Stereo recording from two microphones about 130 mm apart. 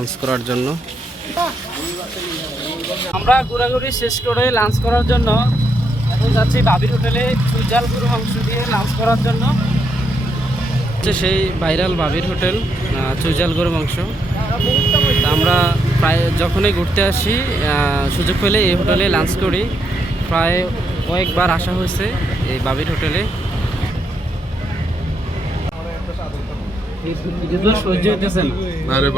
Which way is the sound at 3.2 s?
15° left (ahead or behind).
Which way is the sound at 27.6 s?
20° right (ahead or behind).